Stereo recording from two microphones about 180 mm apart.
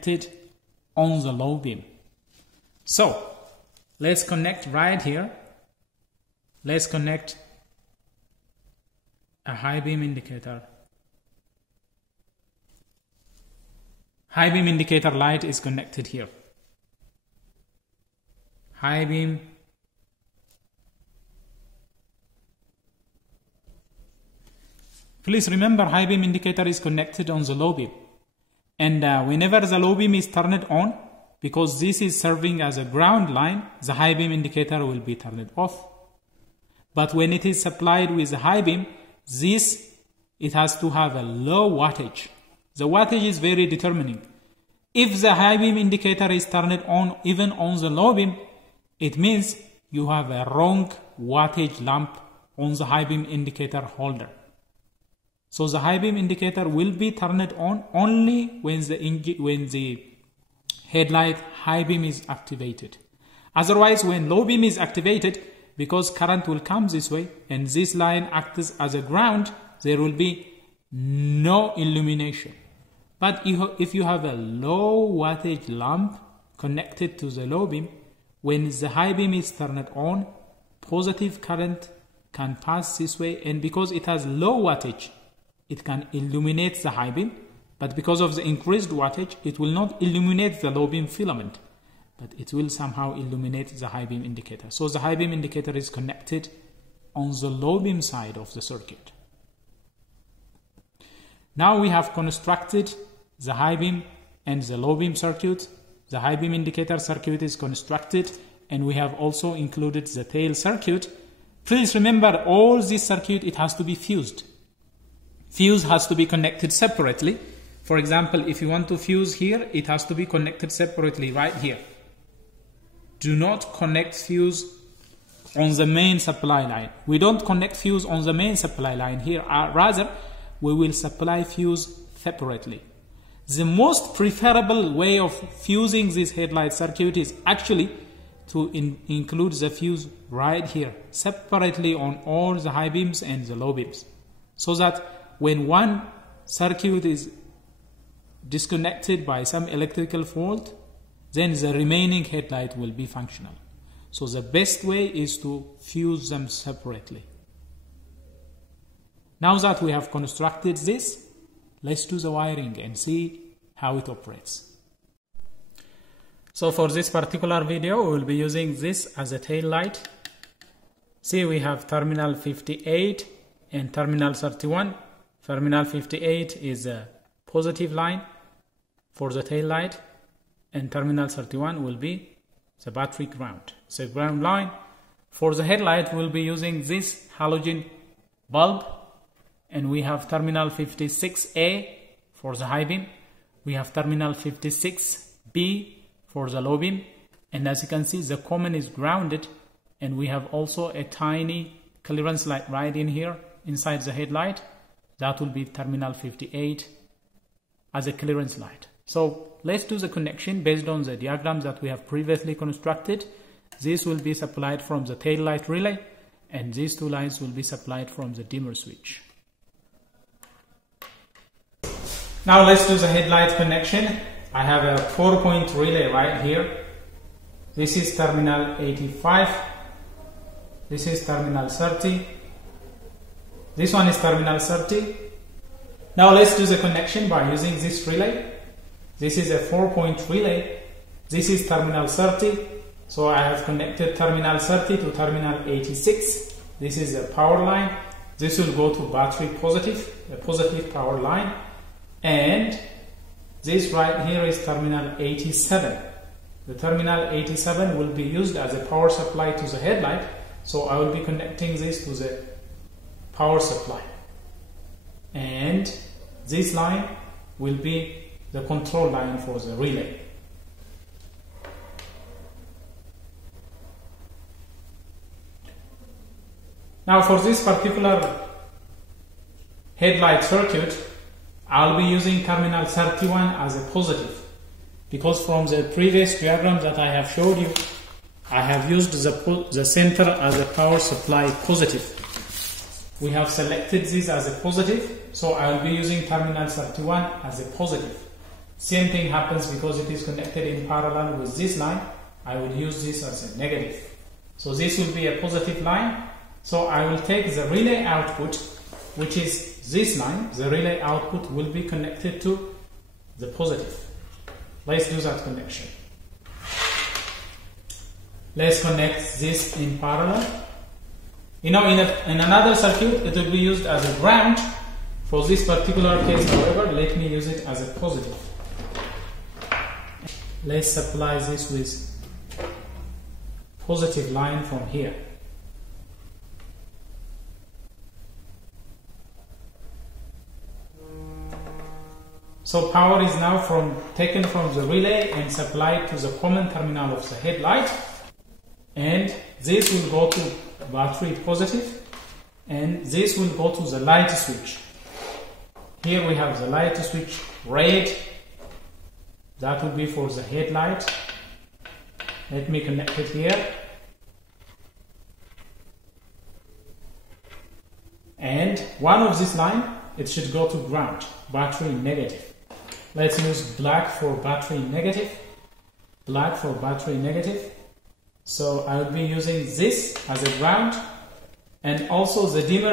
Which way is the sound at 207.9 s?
10° right (ahead or behind).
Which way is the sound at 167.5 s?
Centre (ahead or behind).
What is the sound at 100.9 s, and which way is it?
A man's voice, 35° left (ahead or behind).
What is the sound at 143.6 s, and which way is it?
A man's voice, 35° left (ahead or behind).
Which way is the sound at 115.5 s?
40° left (ahead or behind).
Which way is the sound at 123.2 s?
65° left (ahead or behind).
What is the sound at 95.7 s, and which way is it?
A man's voice, 30° left (ahead or behind).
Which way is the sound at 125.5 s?
50° left (ahead or behind).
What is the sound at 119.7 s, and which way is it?
A man's voice, 60° left (ahead or behind).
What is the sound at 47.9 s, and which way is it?
Speech, 30° left (ahead or behind).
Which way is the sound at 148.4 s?
30° left (ahead or behind).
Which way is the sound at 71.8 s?
30° left (ahead or behind).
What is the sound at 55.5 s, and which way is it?
A man's voice, 30° left (ahead or behind).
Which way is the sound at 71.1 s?
25° left (ahead or behind).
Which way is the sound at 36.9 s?
35° left (ahead or behind).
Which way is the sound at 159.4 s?
35° left (ahead or behind).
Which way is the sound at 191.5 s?
10° right (ahead or behind).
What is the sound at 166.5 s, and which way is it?
Speech, centre (ahead or behind).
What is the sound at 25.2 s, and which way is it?
A man's voice, 50° left (ahead or behind).